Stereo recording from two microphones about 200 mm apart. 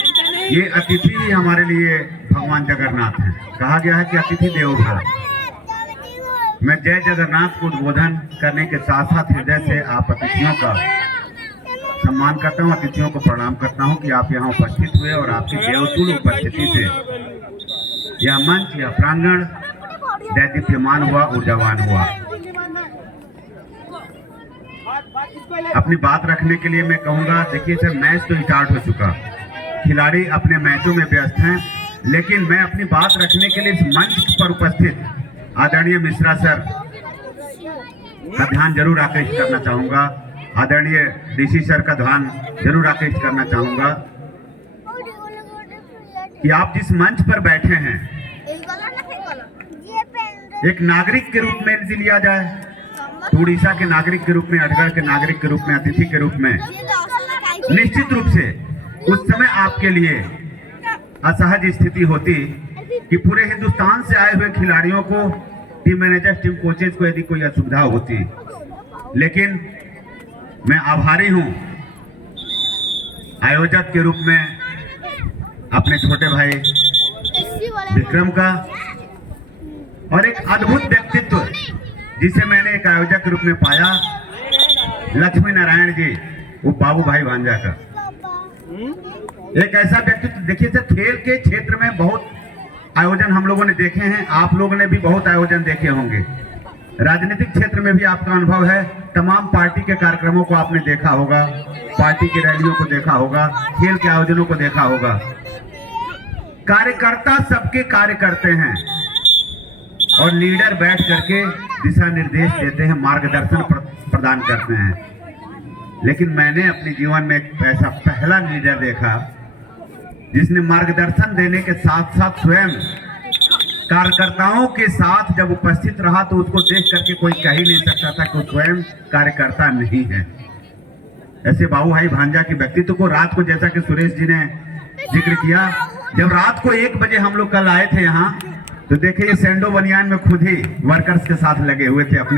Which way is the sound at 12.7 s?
40° left (ahead or behind).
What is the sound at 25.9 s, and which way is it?
A man's voice, 60° right (ahead or behind).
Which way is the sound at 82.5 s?
60° right (ahead or behind).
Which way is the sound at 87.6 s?
35° left (ahead or behind).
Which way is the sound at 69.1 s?
60° right (ahead or behind).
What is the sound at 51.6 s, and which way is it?
A man's voice, 60° right (ahead or behind).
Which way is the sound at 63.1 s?
60° right (ahead or behind).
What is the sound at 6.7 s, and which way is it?
A man's voice, 60° right (ahead or behind).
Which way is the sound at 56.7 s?
25° left (ahead or behind).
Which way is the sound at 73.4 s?
60° right (ahead or behind).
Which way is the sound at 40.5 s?
60° right (ahead or behind).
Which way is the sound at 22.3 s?
30° left (ahead or behind).